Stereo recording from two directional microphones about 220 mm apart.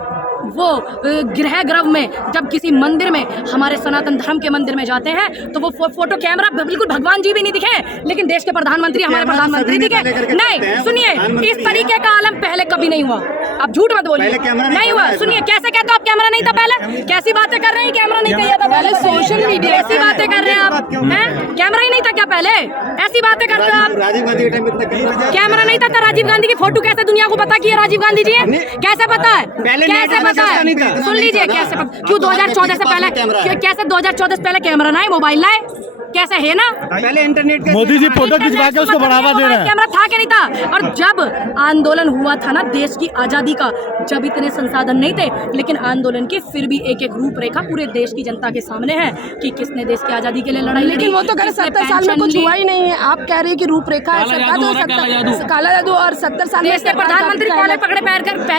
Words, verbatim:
वो गृह ग्रह में जब किसी मंदिर में हमारे सनातन धर्म के मंदिर में जाते हैं तो वो फो, फोटो कैमरा बिल्कुल भगवान जी भी नहीं दिखे, लेकिन देश के प्रधानमंत्री हमारे प्रधानमंत्री दिखे। नहीं सुनिए, इस तरीके का आलम पहले कभी नहीं हुआ। आप झूठ मत बोलिए, नहीं हुआ। सुनिए, कैसे कहते हो आप कैमरा नहीं था पहले? कैसी बातें कर रहे हैं? कैमरा नहीं चाहिए था पहले? सोशल मीडिया ऐसी बातें कर रहे हैं आप, हैं? कैमरा ही नहीं था क्या पहले? ऐसी बातें करते हो आप। राजीव गांधी के टाइम में कैमरा नहीं था, तो राजीव गांधी की फोटो कैसे दुनिया को पता कि राजीव गांधी जी है? कैसे पता है? कैसे पता है? सुन लीजिए, कैसे पता? क्यों दो हज़ार चौदह से पहले कैसे दो हज़ार चौदह से पहले कैमरा ना है, मोबाइल लाए? कैसे है ना, पहले इंटरनेट मोदी जी फोटो खिंचवा के उसको बढ़ावा दे रहे हैं। कैमरा था कि नहीं था? और जब आंदोलन हुआ था ना देश की आजादी का, जब इतने संसाधन नहीं थे, लेकिन आंदोलन की फिर भी एक एक रूपरेखा पूरे देश की जनता के सामने है कि किसने देश की आजादी के लिए लड़ाई लड़ी। लेकिन वो तो कह सत्तर साल में कुछ हुआ ही नहीं है। आप कह रहे हैं कि रूपरेखा है, काला जादू और सत्तर साल में प्रधानमंत्री कॉलर पकड़े पैर कर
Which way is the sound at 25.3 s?
Centre (ahead or behind).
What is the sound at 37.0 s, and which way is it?
A man's voice, 40° right (ahead or behind).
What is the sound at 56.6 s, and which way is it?
A woman's voice, centre (ahead or behind).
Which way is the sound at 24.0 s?
40° right (ahead or behind).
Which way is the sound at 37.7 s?
25° left (ahead or behind).